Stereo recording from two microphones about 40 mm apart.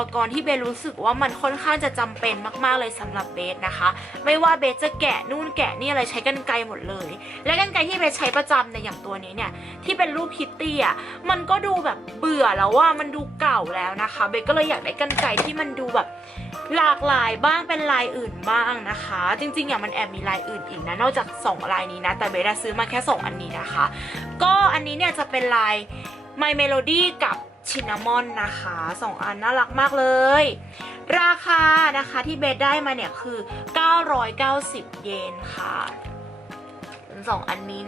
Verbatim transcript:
อุปกรณ์ที่เบสรู้สึกว่ามันค่อนข้างจะจำเป็นมากๆเลยสำหรับเบสนะคะไม่ว่าเบสจะแกะนู่นแกะนี่อะไรใช้กรรไกรหมดเลยและกรรไกรที่เบสใช้ประจำในอย่างตัวนี้เนี่ยที่เป็นรูปคิตตี้อ่ะมันก็ดูแบบเบื่อแล้วว่ามันดูเก่าแล้วนะคะเบสก็เลยอยากได้กรรไกรที่มันดูแบบหลากหลายบ้างเป็นลายอื่นบ้างนะคะจริงๆอย่างมันแอบมีลายอื่นอีกนะนอกจากสองลายนี้นะแต่เบสซื้อมาแค่สองอันนี้นะคะก็อันนี้เนี่ยจะเป็นลาย My Melody กับชินนามอนนะคะสองอันน่ารักมากเลยราคานะคะที่เบสได้มาเนี่ยคือเก้าร้อยเก้าสิบเยนค่ะสองอันนี้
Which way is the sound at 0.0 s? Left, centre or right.
Centre.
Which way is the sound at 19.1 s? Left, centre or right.
Centre.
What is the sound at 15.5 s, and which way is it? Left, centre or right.
Speech, centre.